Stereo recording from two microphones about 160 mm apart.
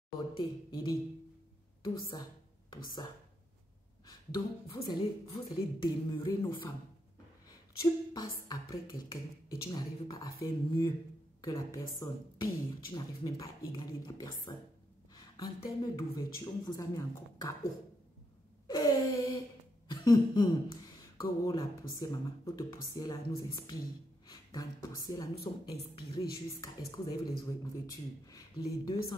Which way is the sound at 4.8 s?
25° left (ahead or behind).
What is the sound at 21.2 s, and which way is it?
Speech, 25° left (ahead or behind).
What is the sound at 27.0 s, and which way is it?
Speech, 20° left (ahead or behind).